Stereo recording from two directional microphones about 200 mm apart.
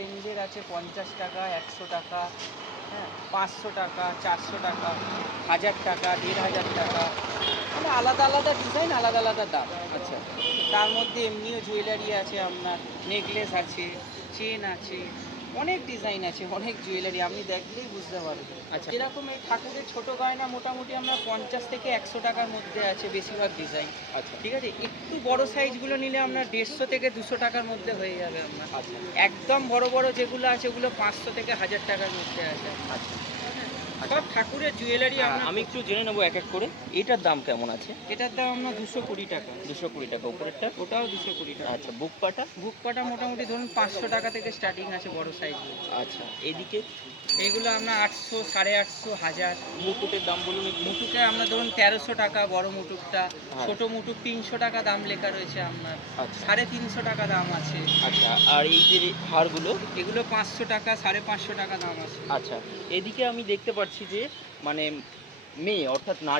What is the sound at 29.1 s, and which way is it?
Speech, 45° left (ahead or behind).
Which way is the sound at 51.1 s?
55° left (ahead or behind).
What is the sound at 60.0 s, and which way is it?
Speech, 50° left (ahead or behind).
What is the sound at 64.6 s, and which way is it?
Speech, 35° left (ahead or behind).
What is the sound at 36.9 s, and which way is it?
Speech, 50° left (ahead or behind).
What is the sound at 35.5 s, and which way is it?
Speech, 30° left (ahead or behind).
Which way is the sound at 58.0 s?
30° left (ahead or behind).